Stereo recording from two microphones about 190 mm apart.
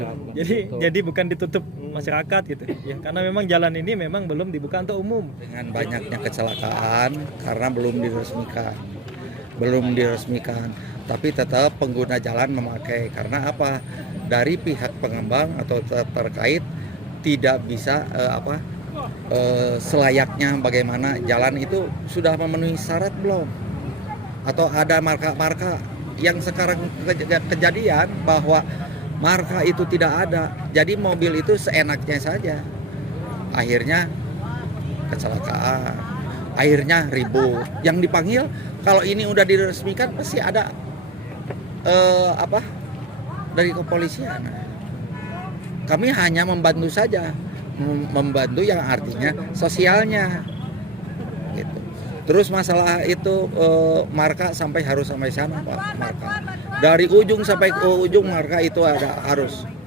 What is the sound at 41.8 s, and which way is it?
Speech, 60° right (ahead or behind).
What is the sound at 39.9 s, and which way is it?
Speech, 60° right (ahead or behind).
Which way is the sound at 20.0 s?
55° right (ahead or behind).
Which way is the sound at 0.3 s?
65° right (ahead or behind).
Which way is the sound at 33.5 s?
60° right (ahead or behind).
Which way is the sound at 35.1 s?
60° right (ahead or behind).